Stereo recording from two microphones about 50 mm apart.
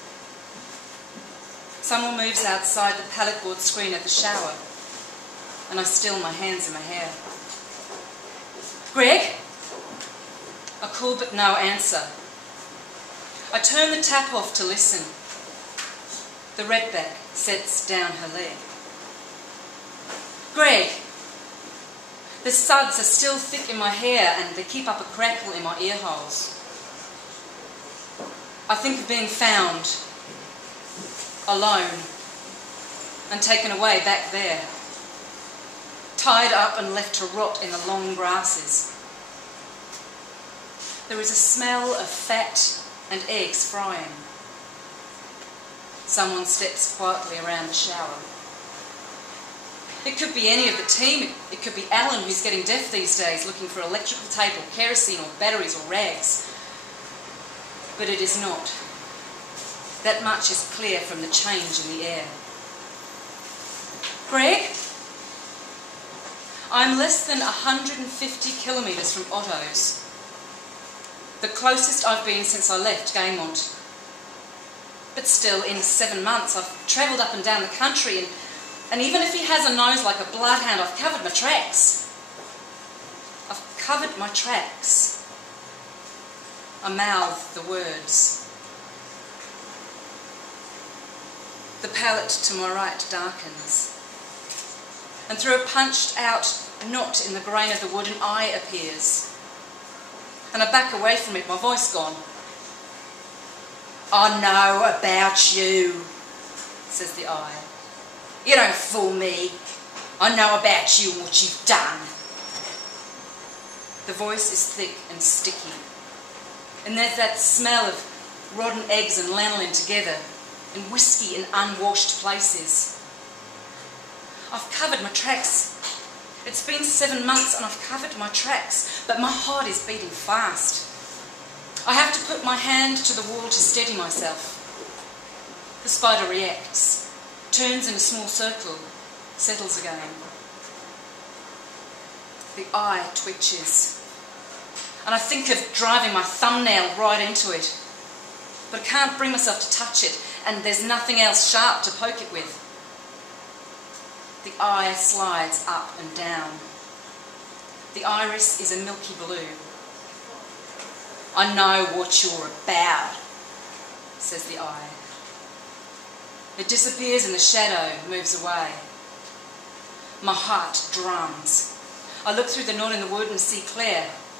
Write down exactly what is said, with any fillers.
Someone moves outside the pallet board screen at the shower, and I still my hands in my hair. Greg? I call but no answer. I turn the tap off to listen. The redback sets down her leg. Greg! The suds are still thick in my hair and they keep up a crackle in my ear holes. I think of being found, alone, and taken away back there, tied up and left to rot in the long grasses. There is a smell of fat and eggs frying. Someone steps quietly around the shower. It could be any of the team. It could be Alan, who's getting deaf these days, looking for electrical tape or kerosene or batteries or rags. But it is not. That much is clear from the change in the air. Greg? I'm less than one hundred fifty kilometres from Otto's. The closest I've been since I left Gaymont. But still, in seven months, I've travelled up and down the country, and, and even if he has a nose like a bloodhound, I've covered my tracks. I've covered my tracks. I mouth the words. The palette to my right darkens, and through a punched-out knot in the grain of the wood, an eye appears. And I back away from it, my voice gone. I know about you, says the eye. You don't fool me. I know about you and what you've done. The voice is thick and sticky. And there's that smell of rotten eggs and lanolin together, and whiskey in unwashed places. I've covered my tracks. It's been seven months and I've covered my tracks, but my heart is beating fast. I have to put my hand to the wall to steady myself. The spider reacts, turns in a small circle, settles again. The eye twitches, and I think of driving my thumbnail right into it, but I can't bring myself to touch it, and there's nothing else sharp to poke it with. The eye slides up and down. The iris is a milky blue. I know what you're about, says the eye. It disappears in the shadow, moves away. My heart drums. I look through the knot in the wood and see Claire,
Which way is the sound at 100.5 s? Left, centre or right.
Centre.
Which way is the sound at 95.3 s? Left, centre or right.
Centre.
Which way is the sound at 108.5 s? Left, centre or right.
Centre.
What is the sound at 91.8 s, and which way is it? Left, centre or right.
Speech, centre.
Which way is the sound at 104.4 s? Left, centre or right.
Centre.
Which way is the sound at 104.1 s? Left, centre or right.
Centre.